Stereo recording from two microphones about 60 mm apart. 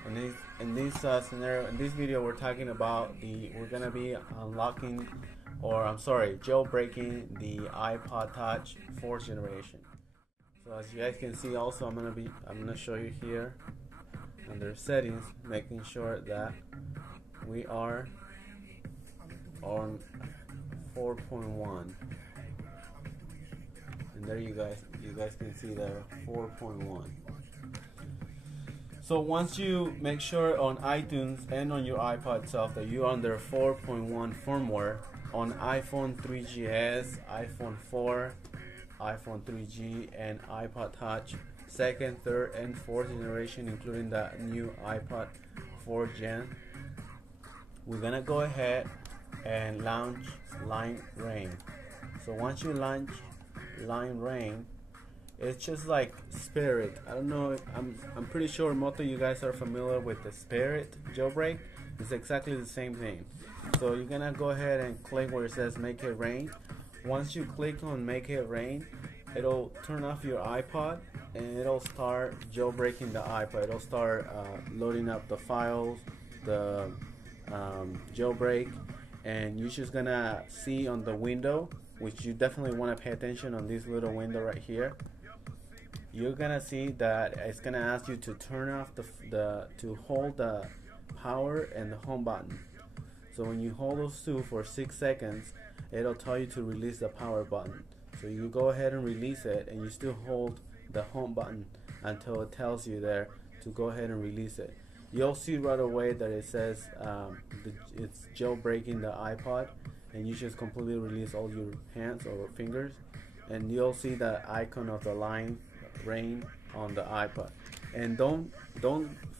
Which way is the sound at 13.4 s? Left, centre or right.
Right.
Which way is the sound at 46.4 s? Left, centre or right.
Right.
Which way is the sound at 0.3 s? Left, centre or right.
Right.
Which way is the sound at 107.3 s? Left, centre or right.
Right.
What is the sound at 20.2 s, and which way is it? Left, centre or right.
Music, right.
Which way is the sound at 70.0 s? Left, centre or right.
Centre.